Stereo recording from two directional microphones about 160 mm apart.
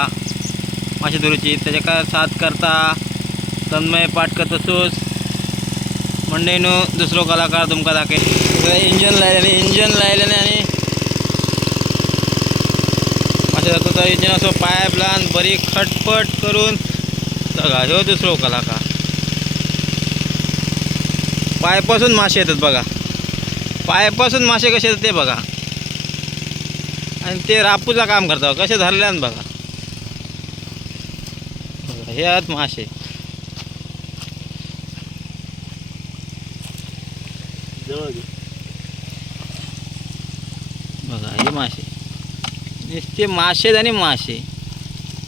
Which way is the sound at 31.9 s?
5° right (ahead or behind).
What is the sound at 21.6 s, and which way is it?
Speech, 15° right (ahead or behind).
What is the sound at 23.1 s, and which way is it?
Vehicle, 30° right (ahead or behind).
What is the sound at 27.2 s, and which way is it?
Speech, 5° right (ahead or behind).